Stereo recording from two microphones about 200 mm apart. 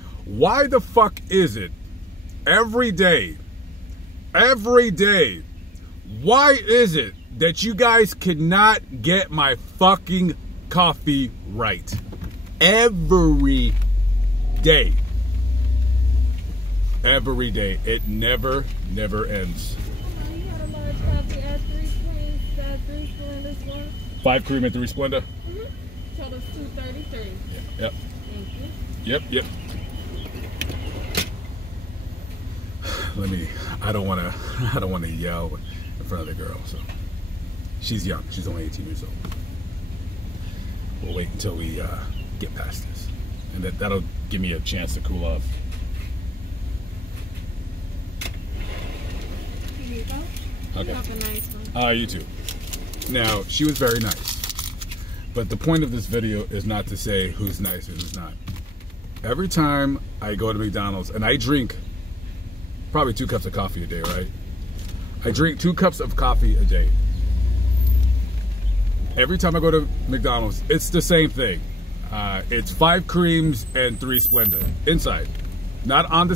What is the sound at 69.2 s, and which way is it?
Speech, 20° right (ahead or behind).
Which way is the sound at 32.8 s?
20° right (ahead or behind).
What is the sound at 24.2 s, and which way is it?
Speech, 35° right (ahead or behind).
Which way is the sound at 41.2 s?
25° right (ahead or behind).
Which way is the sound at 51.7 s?
30° right (ahead or behind).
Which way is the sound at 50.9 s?
50° right (ahead or behind).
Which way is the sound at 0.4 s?
15° right (ahead or behind).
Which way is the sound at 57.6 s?
20° right (ahead or behind).